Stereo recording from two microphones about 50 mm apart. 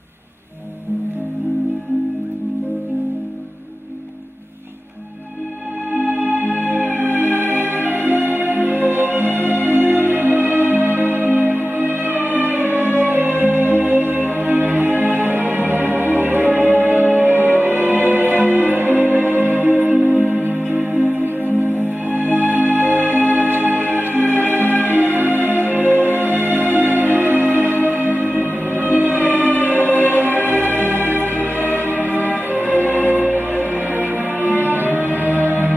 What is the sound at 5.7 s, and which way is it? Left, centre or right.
Music, right.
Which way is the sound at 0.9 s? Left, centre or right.
Right.